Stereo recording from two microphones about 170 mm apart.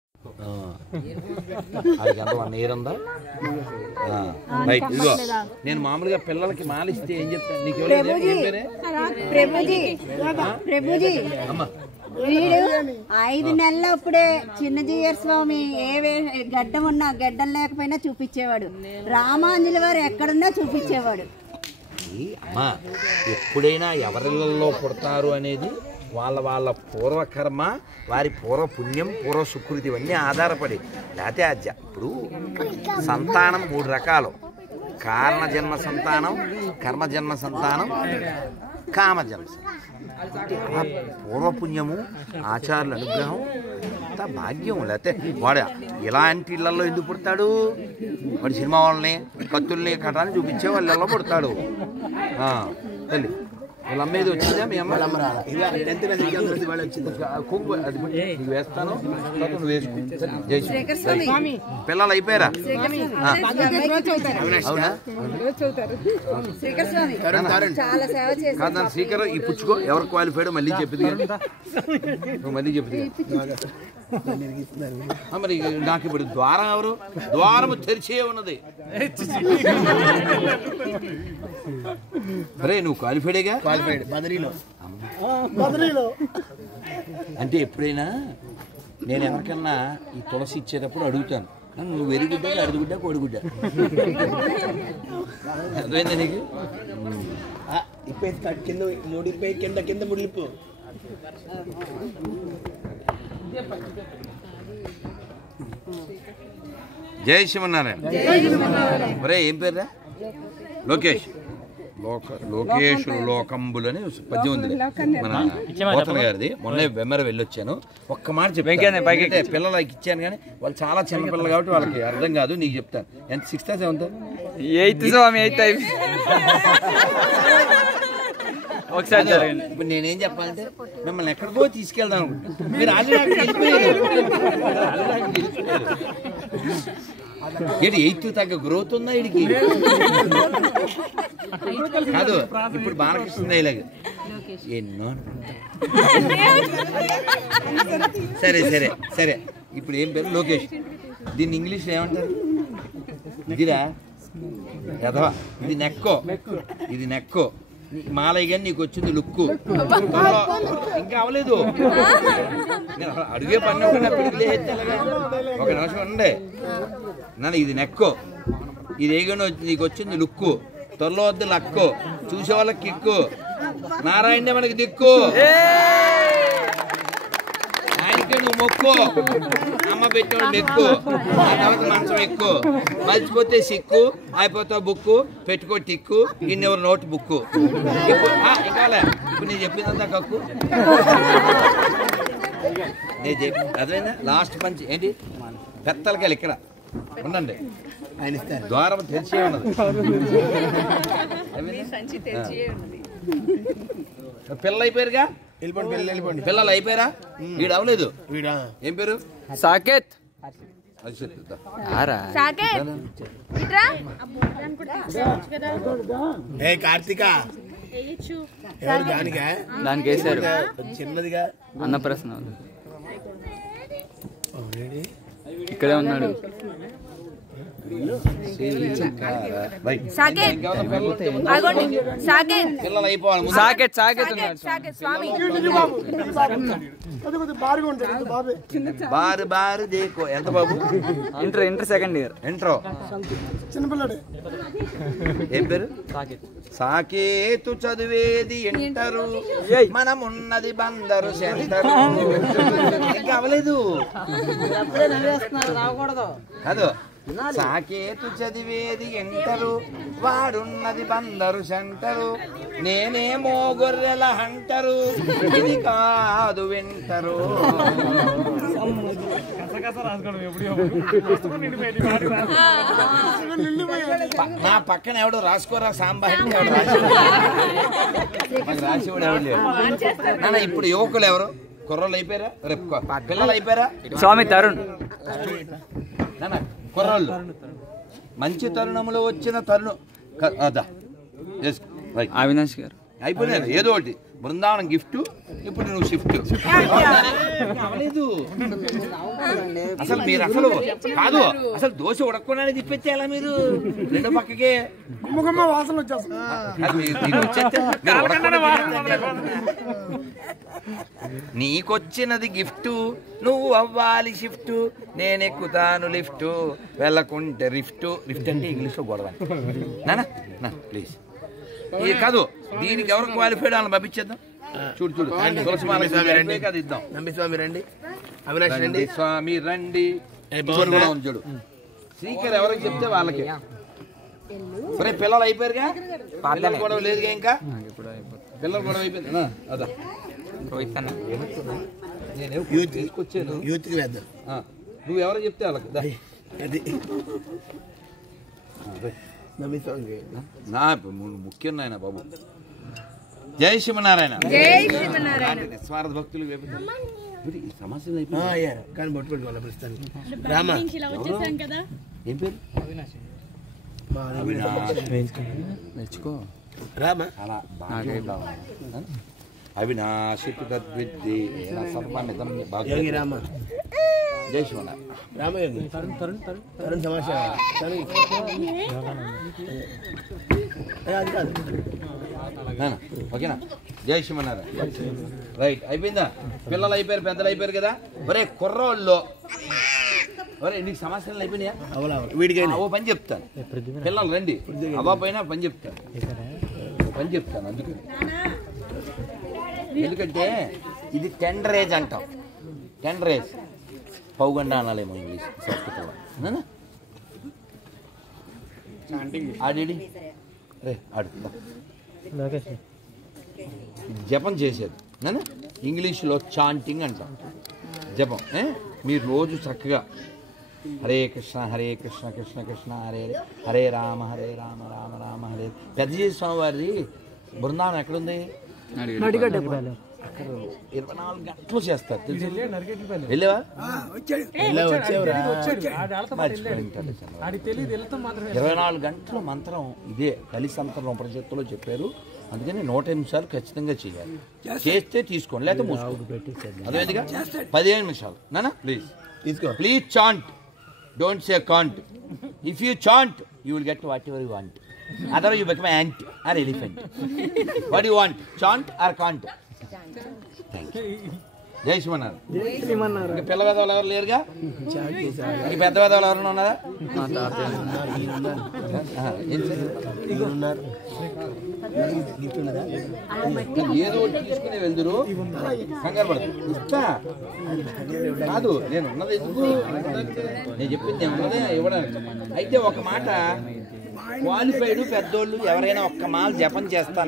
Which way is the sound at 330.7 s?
50° right (ahead or behind).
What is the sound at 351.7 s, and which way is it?
Speech, 40° right (ahead or behind).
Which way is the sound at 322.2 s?
15° right (ahead or behind).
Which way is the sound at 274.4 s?
30° right (ahead or behind).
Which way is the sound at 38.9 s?
15° right (ahead or behind).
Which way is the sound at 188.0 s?
40° right (ahead or behind).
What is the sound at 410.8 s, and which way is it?
Speech, 40° right (ahead or behind).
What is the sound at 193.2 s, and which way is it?
A man's voice, 45° right (ahead or behind).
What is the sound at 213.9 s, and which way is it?
Speech, 90° right.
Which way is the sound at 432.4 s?
20° right (ahead or behind).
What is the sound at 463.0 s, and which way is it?
Speech, 10° right (ahead or behind).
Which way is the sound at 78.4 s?
5° right (ahead or behind).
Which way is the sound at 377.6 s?
55° right (ahead or behind).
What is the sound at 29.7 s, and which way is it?
Speech, 5° right (ahead or behind).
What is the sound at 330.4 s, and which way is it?
A man's voice, 35° right (ahead or behind).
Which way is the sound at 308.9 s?
10° right (ahead or behind).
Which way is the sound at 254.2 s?
30° left (ahead or behind).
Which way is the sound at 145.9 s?
40° left (ahead or behind).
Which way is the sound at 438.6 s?
40° right (ahead or behind).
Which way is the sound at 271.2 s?
20° right (ahead or behind).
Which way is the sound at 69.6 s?
15° right (ahead or behind).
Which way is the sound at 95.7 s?
35° right (ahead or behind).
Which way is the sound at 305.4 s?
10° left (ahead or behind).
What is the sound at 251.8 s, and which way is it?
Speech, 35° right (ahead or behind).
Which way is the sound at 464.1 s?
35° right (ahead or behind).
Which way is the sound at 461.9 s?
30° right (ahead or behind).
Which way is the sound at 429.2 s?
10° right (ahead or behind).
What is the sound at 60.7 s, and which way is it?
A woman's voice, 60° left (ahead or behind).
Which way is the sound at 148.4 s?
55° right (ahead or behind).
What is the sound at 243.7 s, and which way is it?
Speech, 10° left (ahead or behind).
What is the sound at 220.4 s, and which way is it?
Speech, 60° right (ahead or behind).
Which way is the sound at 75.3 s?
30° right (ahead or behind).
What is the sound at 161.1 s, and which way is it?
Speech, 50° right (ahead or behind).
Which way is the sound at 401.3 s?
25° right (ahead or behind).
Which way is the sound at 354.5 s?
50° left (ahead or behind).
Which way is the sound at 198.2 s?
50° right (ahead or behind).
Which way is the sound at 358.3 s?
70° right (ahead or behind).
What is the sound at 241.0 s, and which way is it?
Speech, 25° left (ahead or behind).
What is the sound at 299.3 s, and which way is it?
Speech, 20° left (ahead or behind).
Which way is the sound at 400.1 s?
25° right (ahead or behind).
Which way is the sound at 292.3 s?
10° left (ahead or behind).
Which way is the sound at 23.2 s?
20° left (ahead or behind).